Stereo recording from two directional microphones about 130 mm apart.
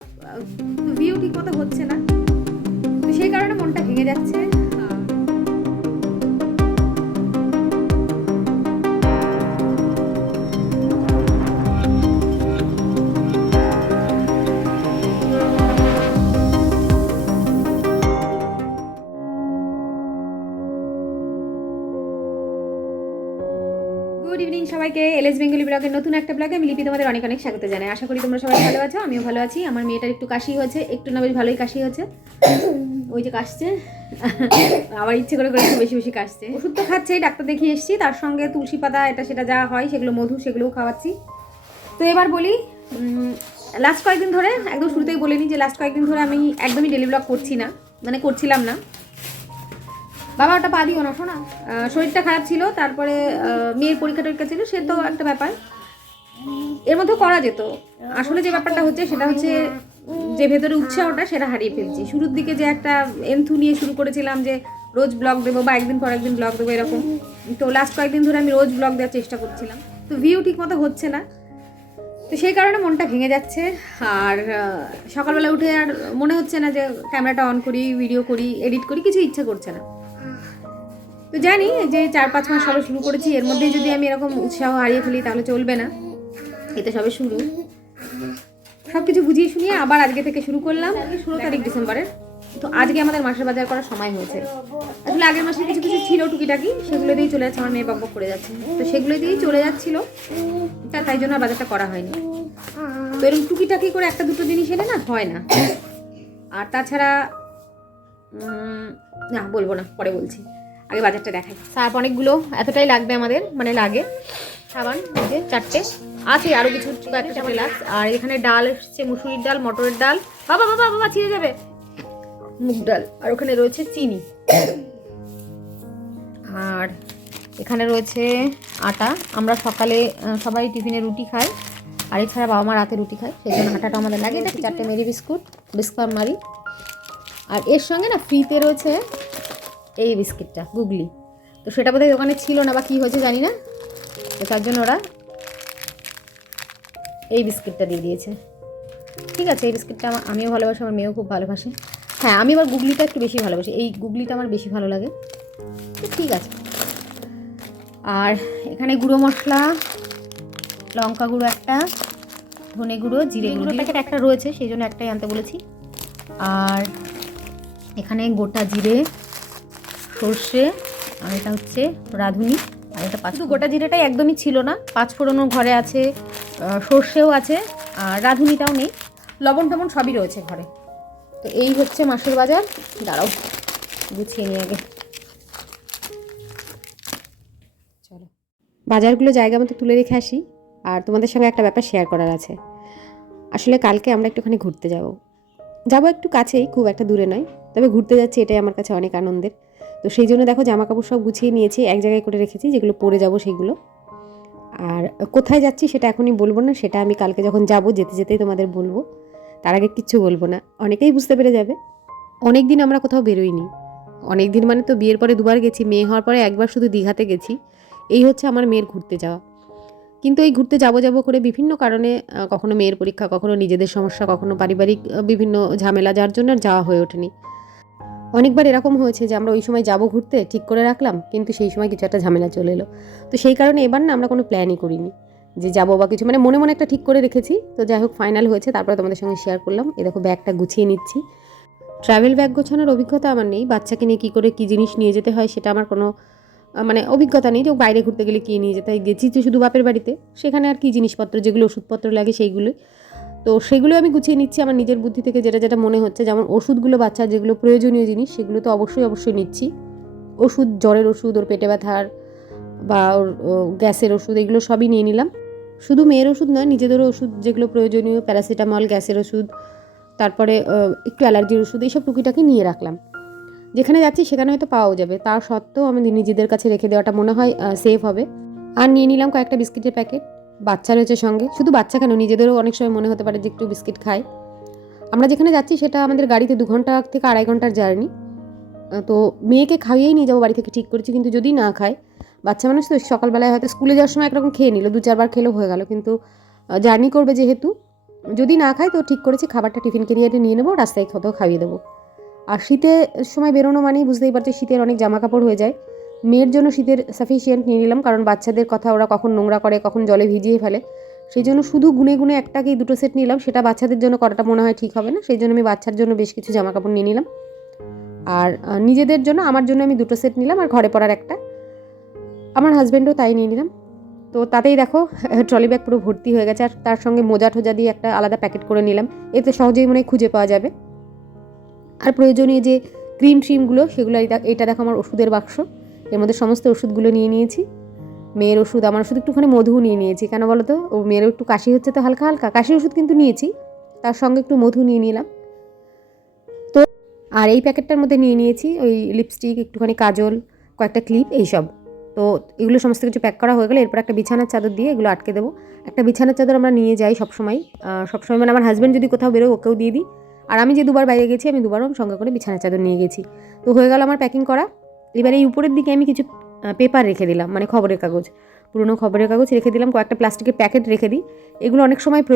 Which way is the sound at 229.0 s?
45° right (ahead or behind).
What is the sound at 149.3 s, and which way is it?
Speech, 20° left (ahead or behind).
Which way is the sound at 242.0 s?
50° right (ahead or behind).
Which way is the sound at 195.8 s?
85° right.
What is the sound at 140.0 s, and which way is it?
Speech, 15° left (ahead or behind).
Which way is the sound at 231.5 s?
30° right (ahead or behind).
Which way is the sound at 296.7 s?
35° right (ahead or behind).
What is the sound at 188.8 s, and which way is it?
Speech, 80° right.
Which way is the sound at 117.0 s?
10° left (ahead or behind).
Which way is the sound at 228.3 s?
55° right (ahead or behind).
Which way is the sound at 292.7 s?
25° right (ahead or behind).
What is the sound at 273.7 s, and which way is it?
A woman's voice, 55° right (ahead or behind).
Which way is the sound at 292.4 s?
40° right (ahead or behind).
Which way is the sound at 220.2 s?
75° right (ahead or behind).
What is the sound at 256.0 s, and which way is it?
A woman's voice, 45° right (ahead or behind).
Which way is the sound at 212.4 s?
90° right.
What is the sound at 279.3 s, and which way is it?
A woman's voice, 40° right (ahead or behind).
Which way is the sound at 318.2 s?
40° right (ahead or behind).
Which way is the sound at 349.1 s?
25° right (ahead or behind).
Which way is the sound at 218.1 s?
75° right (ahead or behind).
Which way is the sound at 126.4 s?
15° left (ahead or behind).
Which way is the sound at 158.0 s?
20° left (ahead or behind).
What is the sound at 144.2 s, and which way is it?
Music, 30° left (ahead or behind).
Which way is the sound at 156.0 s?
45° left (ahead or behind).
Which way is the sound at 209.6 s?
70° right (ahead or behind).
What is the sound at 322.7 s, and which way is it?
A woman's voice, 35° right (ahead or behind).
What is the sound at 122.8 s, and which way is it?
Speech, 15° left (ahead or behind).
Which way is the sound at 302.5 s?
30° right (ahead or behind).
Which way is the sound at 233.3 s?
55° right (ahead or behind).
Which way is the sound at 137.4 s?
30° left (ahead or behind).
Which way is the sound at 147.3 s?
20° left (ahead or behind).